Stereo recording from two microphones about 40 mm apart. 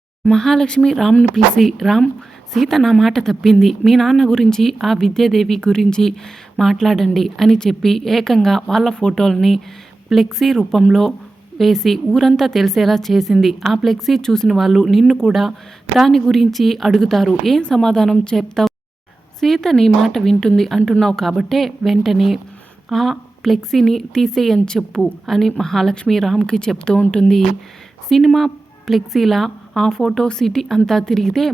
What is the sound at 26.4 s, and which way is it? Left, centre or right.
Speech, left.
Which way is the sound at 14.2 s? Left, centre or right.
Centre.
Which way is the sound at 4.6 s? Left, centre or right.
Centre.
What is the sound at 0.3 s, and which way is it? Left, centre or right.
A woman's voice, centre.